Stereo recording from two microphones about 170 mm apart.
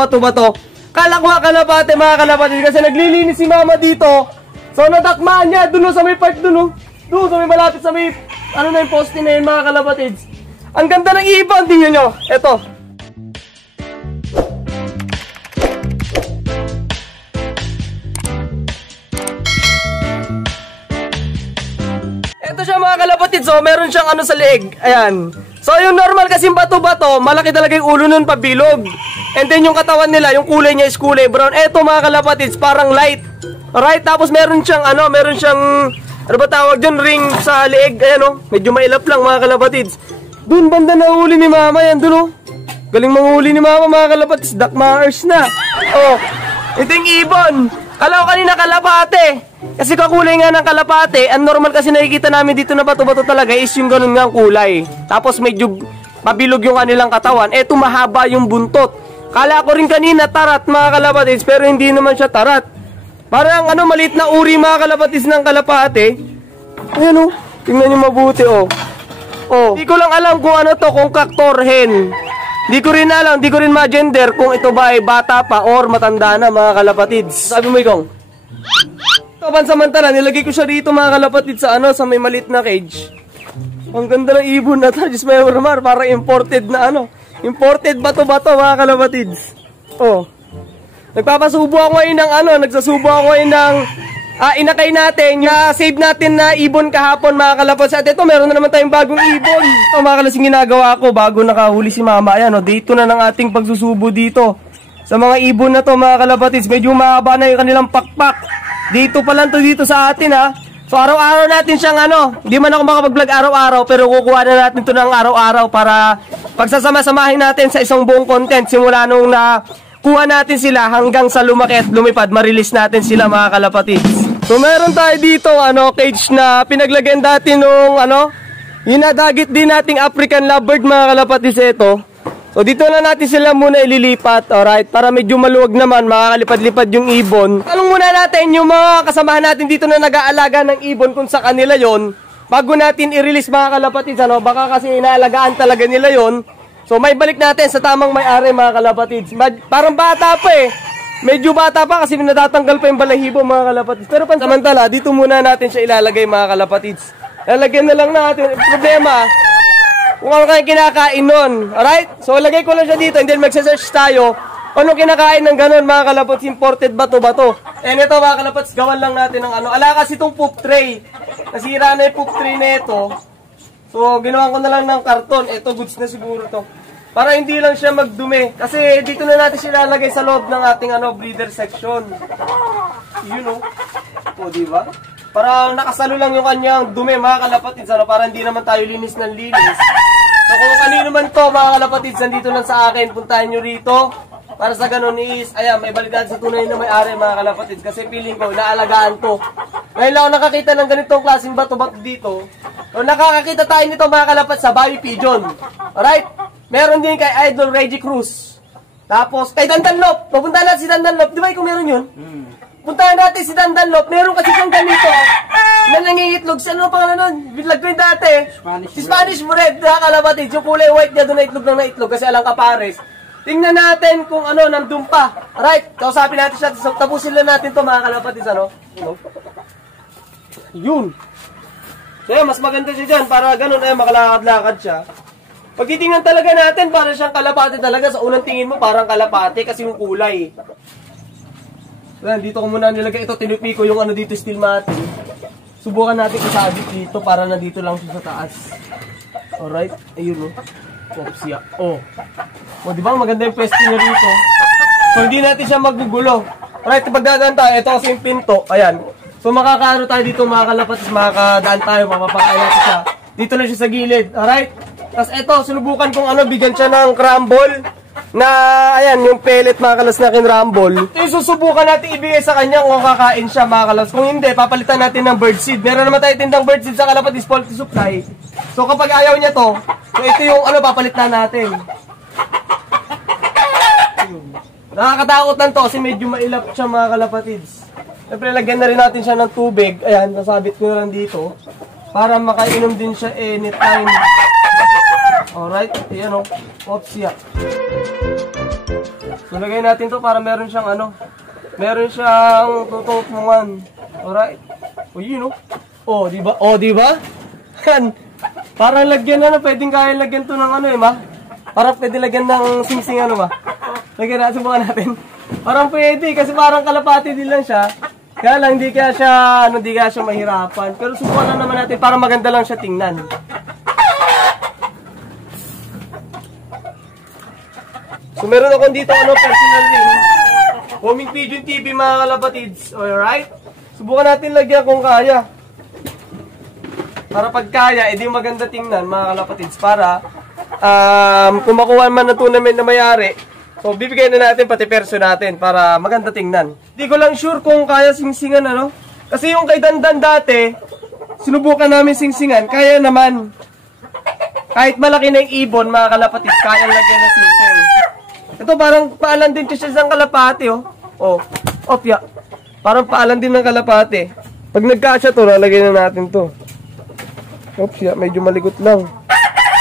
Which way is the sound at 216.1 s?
25° left (ahead or behind).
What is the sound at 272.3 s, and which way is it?
A man's voice, centre (ahead or behind).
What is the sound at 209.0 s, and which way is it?
Speech, 20° left (ahead or behind).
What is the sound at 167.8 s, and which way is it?
A man's voice, 15° left (ahead or behind).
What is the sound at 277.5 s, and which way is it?
Speech, 10° left (ahead or behind).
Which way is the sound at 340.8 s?
15° right (ahead or behind).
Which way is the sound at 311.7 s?
15° right (ahead or behind).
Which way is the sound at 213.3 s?
20° left (ahead or behind).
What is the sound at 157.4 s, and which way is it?
A man's voice, 5° left (ahead or behind).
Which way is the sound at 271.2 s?
30° left (ahead or behind).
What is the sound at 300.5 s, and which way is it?
Speech, 5° right (ahead or behind).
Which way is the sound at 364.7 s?
10° left (ahead or behind).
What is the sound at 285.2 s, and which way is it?
Speech, 10° left (ahead or behind).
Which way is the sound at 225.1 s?
20° left (ahead or behind).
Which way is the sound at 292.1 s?
25° left (ahead or behind).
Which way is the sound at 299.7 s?
5° right (ahead or behind).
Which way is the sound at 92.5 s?
10° right (ahead or behind).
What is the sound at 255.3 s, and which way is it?
Speech, 40° left (ahead or behind).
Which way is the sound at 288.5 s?
10° left (ahead or behind).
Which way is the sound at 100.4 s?
10° right (ahead or behind).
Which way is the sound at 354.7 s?
Centre (ahead or behind).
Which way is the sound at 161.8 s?
5° right (ahead or behind).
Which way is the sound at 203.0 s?
20° left (ahead or behind).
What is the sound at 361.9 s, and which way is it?
Speech, 10° right (ahead or behind).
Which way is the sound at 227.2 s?
20° left (ahead or behind).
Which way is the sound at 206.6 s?
20° left (ahead or behind).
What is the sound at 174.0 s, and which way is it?
Speech, 15° left (ahead or behind).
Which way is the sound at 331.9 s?
Centre (ahead or behind).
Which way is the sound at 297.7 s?
Centre (ahead or behind).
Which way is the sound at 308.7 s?
40° right (ahead or behind).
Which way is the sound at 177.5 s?
15° left (ahead or behind).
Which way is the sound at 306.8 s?
75° right (ahead or behind).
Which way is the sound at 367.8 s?
15° left (ahead or behind).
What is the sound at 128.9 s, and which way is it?
A man's voice, 20° left (ahead or behind).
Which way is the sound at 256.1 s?
20° left (ahead or behind).